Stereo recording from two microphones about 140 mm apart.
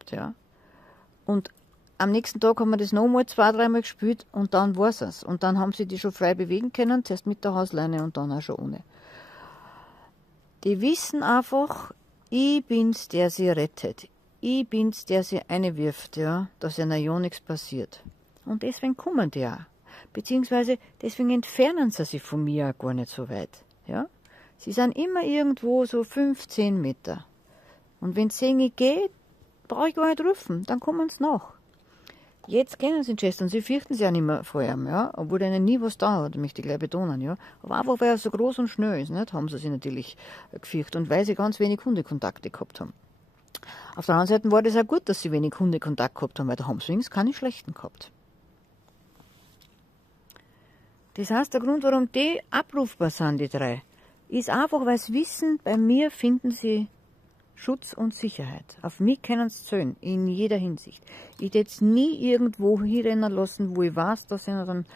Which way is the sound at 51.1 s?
15° left (ahead or behind).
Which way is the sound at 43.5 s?
25° left (ahead or behind).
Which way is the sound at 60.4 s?
5° left (ahead or behind).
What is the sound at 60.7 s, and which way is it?
Speech, 15° left (ahead or behind).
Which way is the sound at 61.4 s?
5° left (ahead or behind).